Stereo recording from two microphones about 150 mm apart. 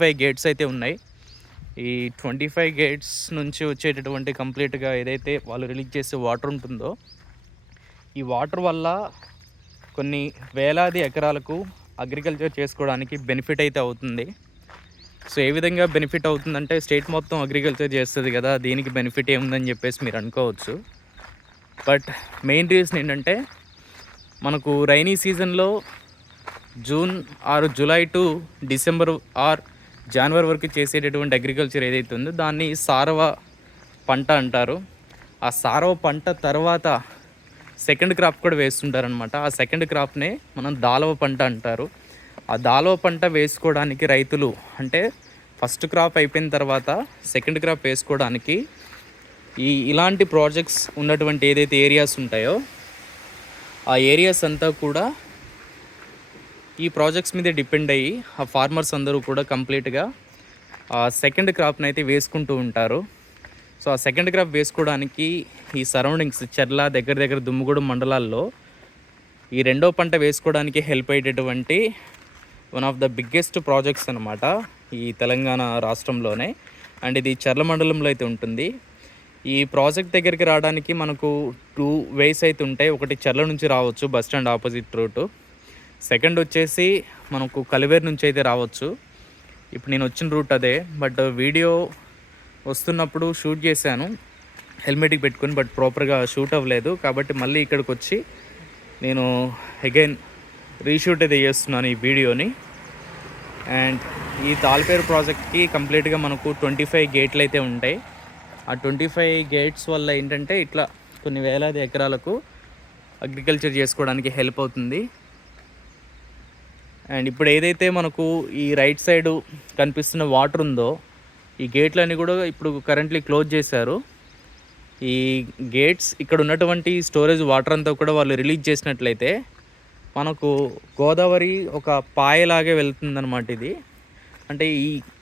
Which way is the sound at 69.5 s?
Centre (ahead or behind).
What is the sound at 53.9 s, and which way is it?
Speech, 5° left (ahead or behind).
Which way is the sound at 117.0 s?
15° left (ahead or behind).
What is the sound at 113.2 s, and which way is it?
Speech, 10° left (ahead or behind).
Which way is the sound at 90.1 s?
5° left (ahead or behind).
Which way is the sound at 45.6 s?
20° left (ahead or behind).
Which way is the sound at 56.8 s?
5° left (ahead or behind).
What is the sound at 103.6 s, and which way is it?
Speech, 20° left (ahead or behind).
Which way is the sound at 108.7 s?
25° left (ahead or behind).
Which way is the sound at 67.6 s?
Centre (ahead or behind).